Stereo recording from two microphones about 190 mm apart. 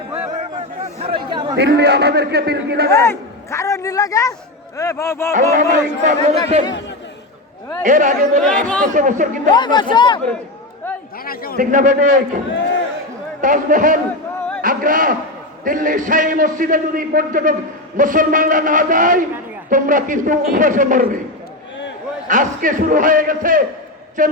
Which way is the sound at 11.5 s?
45° right (ahead or behind).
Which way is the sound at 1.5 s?
60° right (ahead or behind).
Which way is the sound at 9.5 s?
25° left (ahead or behind).